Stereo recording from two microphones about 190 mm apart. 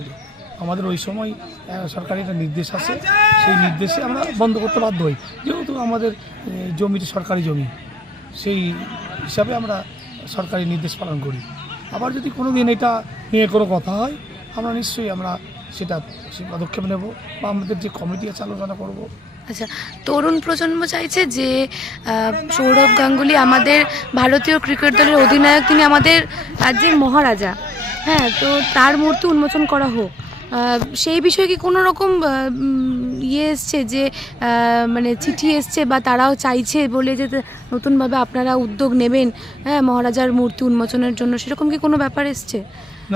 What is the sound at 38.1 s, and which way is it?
A woman's voice, centre (ahead or behind).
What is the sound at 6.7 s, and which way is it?
A man's voice, 25° right (ahead or behind).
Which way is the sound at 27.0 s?
15° right (ahead or behind).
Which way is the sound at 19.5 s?
Centre (ahead or behind).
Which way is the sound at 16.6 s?
25° right (ahead or behind).